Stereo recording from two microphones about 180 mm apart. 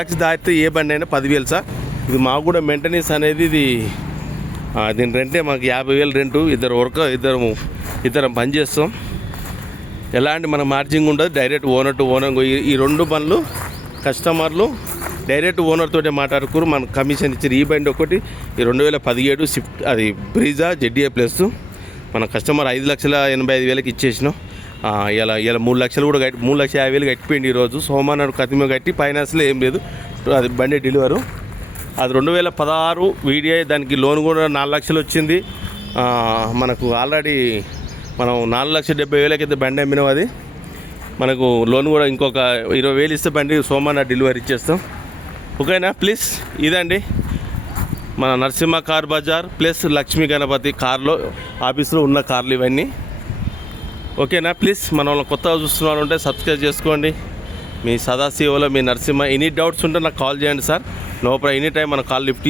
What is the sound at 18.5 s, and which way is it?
Speech, centre (ahead or behind).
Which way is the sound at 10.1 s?
Centre (ahead or behind).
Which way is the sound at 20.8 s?
5° left (ahead or behind).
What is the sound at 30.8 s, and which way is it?
Speech, 15° right (ahead or behind).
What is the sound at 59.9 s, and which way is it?
Speech, 5° left (ahead or behind).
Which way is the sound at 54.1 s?
5° right (ahead or behind).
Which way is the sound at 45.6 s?
5° right (ahead or behind).